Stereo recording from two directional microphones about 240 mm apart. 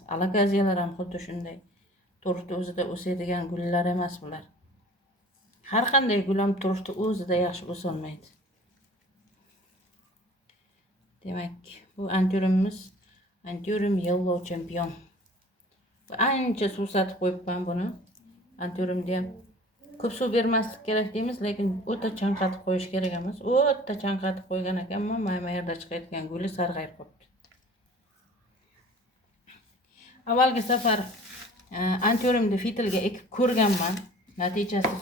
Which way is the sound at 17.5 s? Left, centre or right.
Left.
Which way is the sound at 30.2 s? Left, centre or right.
Left.